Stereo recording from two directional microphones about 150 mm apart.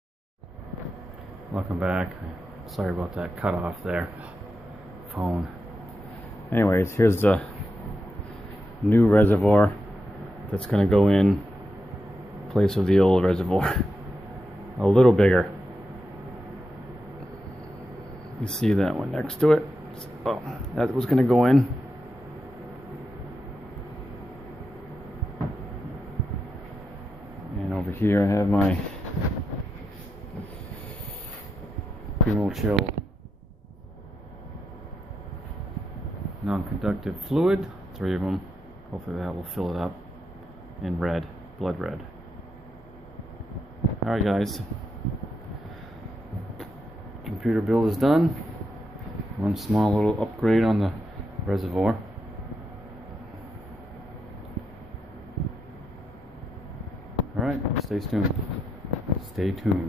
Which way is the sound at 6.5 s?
20° left (ahead or behind).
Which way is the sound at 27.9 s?
15° left (ahead or behind).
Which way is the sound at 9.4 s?
Centre (ahead or behind).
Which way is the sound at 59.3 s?
Centre (ahead or behind).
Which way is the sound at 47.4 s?
Centre (ahead or behind).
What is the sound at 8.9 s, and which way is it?
Speech, 15° left (ahead or behind).